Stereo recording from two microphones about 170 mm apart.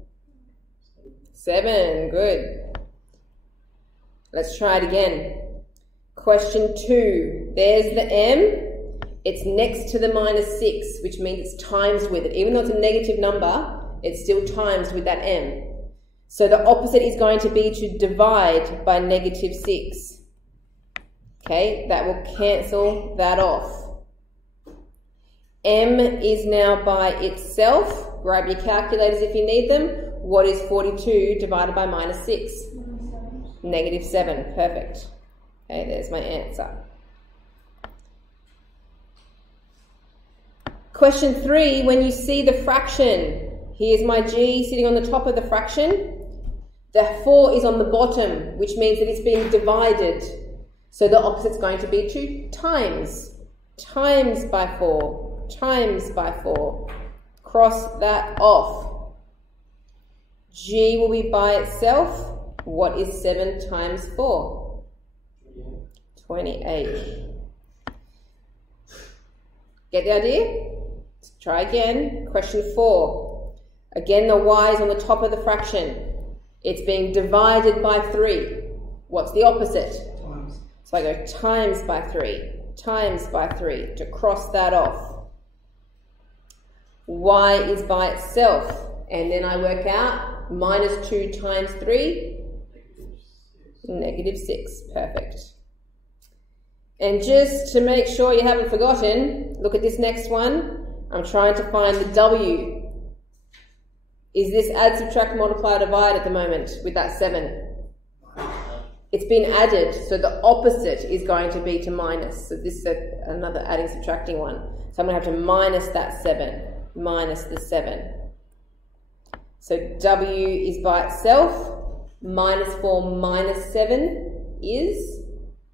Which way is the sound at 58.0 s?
30° right (ahead or behind).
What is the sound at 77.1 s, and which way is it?
A woman's voice, 35° right (ahead or behind).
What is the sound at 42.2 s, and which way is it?
A woman's voice, 35° right (ahead or behind).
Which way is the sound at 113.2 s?
30° right (ahead or behind).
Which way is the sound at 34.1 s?
35° right (ahead or behind).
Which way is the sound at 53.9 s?
30° right (ahead or behind).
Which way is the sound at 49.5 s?
40° right (ahead or behind).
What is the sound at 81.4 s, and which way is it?
A woman's voice, 35° right (ahead or behind).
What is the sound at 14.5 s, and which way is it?
A woman's voice, 20° right (ahead or behind).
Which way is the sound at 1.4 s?
40° right (ahead or behind).